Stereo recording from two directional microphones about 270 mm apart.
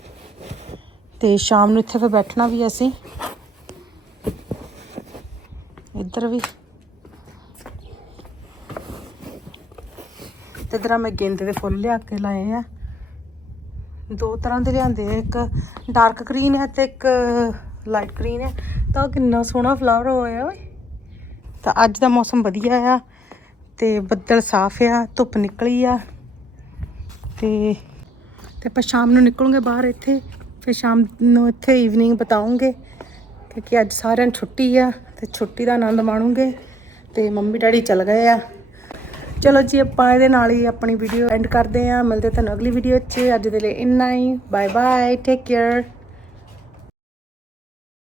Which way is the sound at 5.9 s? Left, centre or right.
Centre.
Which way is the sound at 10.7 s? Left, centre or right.
Centre.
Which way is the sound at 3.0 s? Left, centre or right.
Centre.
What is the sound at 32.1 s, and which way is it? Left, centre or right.
A woman's voice, centre.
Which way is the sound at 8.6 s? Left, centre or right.
Centre.